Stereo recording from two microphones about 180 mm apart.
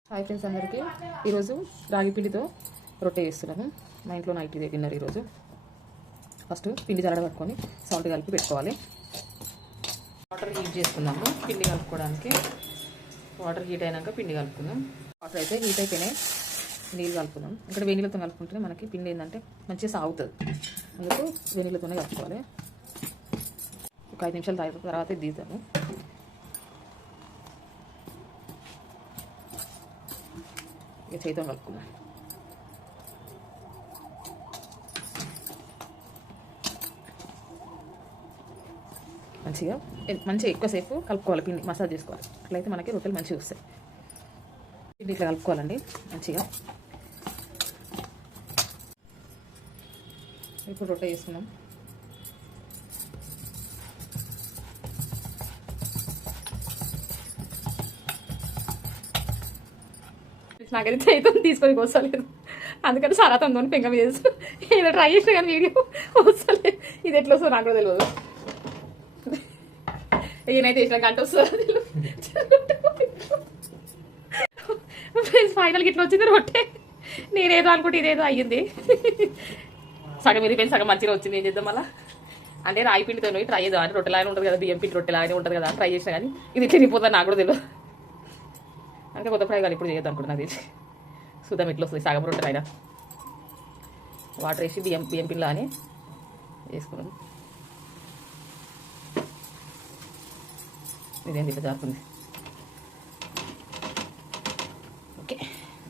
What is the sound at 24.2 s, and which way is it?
Speech, centre (ahead or behind).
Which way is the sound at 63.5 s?
5° right (ahead or behind).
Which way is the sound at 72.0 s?
20° left (ahead or behind).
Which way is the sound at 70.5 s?
15° right (ahead or behind).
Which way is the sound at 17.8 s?
5° right (ahead or behind).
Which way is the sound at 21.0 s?
40° right (ahead or behind).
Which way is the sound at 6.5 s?
15° right (ahead or behind).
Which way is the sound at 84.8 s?
10° right (ahead or behind).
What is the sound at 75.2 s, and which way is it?
A woman's voice, 5° left (ahead or behind).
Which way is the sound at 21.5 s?
20° right (ahead or behind).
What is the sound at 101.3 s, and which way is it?
A woman's voice, 5° right (ahead or behind).